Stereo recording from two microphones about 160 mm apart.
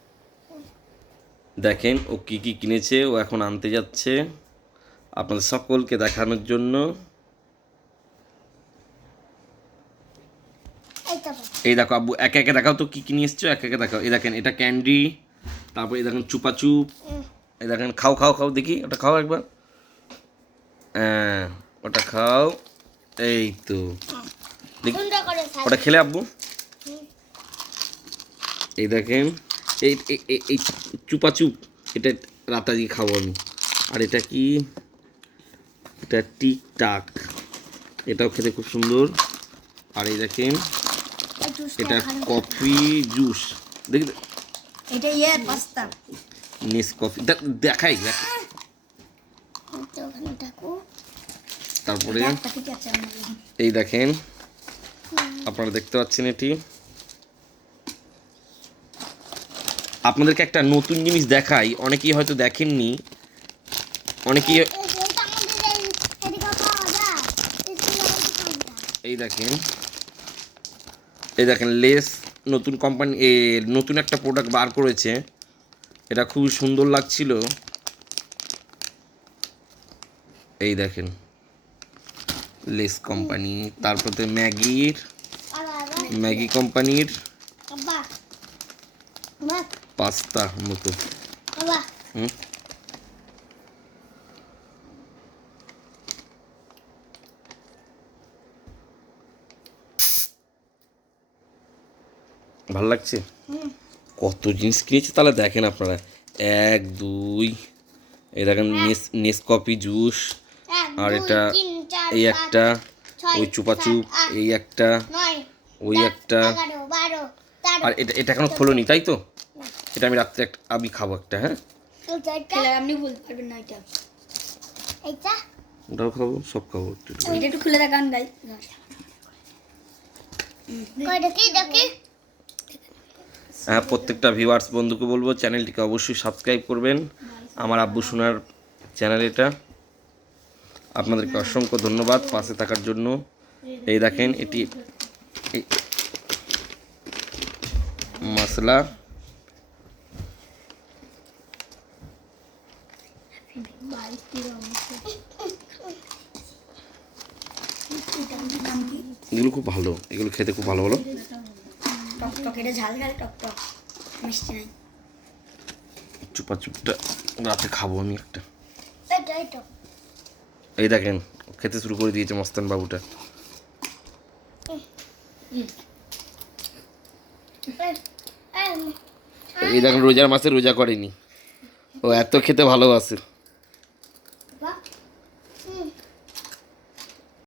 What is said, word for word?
দেখেন ও কী কী কিনেছে, ও এখন আনতে যাচ্ছে আপনাদের সকলকে দেখানোর জন্য। এই দেখো আব্বু, একে একে দেখাও তো কী কী নিয়ে এসছো, একে একে দেখাও। এই দেখেন এটা ক্যান্ডি, তারপর এই দেখেন চুপাচুপ, এই দেখেন খাও খাও খাও দেখি, ওটা খাও একবার, হ্যাঁ ওটা খাও, এই তো ওটা খেলে আব্বু। এই দেখেন এই এই চুপাচুপ, এটা রাতাজি খাবো আমি। আর এটা কি, এটা টিকটাক, এটাও খেতে খুব সুন্দর। আর এই দেখেন এটা কফি জুস, দেখি এটা ইয়ে পাস্তা নেসকফি, দেখাই দেখ। তারপরে এই দেখেন আপনারা দেখতে পাচ্ছেন, এটি আপনাদেরকে একটা নতুন জিনিস দেখাই, অনেকেই হয়তো দেখেননি, অনেকেই এই দেখেন এই দেখেন লেস নতুন কোম্পানি নতুন একটা প্রোডাক্ট বার করেছে, এটা খুবই সুন্দর লাগছিল। এই দেখেন লেস কোম্পানি, তারপরে ম্যাগির ম্যাগি কোম্পানির পাস্তা মতো, হুম ভালো লাগছে। কত জিনিস কিনেছে তাহলে দেখেন আপনারা, এক দুই, এই দেখেন নেসকফি জুস, আর এটা এই একটা, ওই চুপাচুপ এই একটা, ওই একটা, আর এটা এটা এখনো খোলোনি তাই তো, এটা আমি রাত্রে একটা আমি খাবো একটা, হ্যাঁ আপনি বলতে পারবেন না, এটা এইটা ওটাও খাবো, সব খাবো, এটা একটু খুলে দেখান ভাই, কয়টা কি দেখি। হ্যাঁ প্রত্যেকটা ভিউয়ার্স বন্ধুকে বলবো চ্যানেলটিকে অবশ্যই সাবস্ক্রাইব করবেন, আমার আব্বু সোনার চ্যানেল এটা। আপনাদেরকে অসংখ্য ধন্যবাদ পাশে থাকার জন্য। এই দেখেন এটি মশলা, এগুলো খুব ভালো, এগুলো খেতে খুব ভালো ভালো, চুপাচুপটা রাতে খাবো আমি একটা। এই দেখেন খেতে শুরু করে দিয়েছে মস্তান বাবুটা। এই দেখেন রোজার মাসে রোজা করেনি, ও এত খেতে ভালোবাসে।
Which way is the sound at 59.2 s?
30° right (ahead or behind).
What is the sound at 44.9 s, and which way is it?
A woman's voice, 25° right (ahead or behind).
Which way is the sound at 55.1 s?
10° left (ahead or behind).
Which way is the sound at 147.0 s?
45° left (ahead or behind).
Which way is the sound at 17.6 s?
10° left (ahead or behind).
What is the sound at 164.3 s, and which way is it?
A woman's voice, 90° left.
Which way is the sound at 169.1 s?
50° left (ahead or behind).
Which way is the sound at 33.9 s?
10° left (ahead or behind).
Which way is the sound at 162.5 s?
90° left.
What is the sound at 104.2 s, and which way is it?
Speech, 30° left (ahead or behind).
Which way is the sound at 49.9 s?
40° left (ahead or behind).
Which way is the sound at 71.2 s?
5° left (ahead or behind).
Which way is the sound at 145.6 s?
40° left (ahead or behind).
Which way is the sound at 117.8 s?
20° left (ahead or behind).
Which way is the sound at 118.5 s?
5° left (ahead or behind).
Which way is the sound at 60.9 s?
5° right (ahead or behind).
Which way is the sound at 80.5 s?
10° left (ahead or behind).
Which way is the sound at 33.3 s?
35° left (ahead or behind).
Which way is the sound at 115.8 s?
20° left (ahead or behind).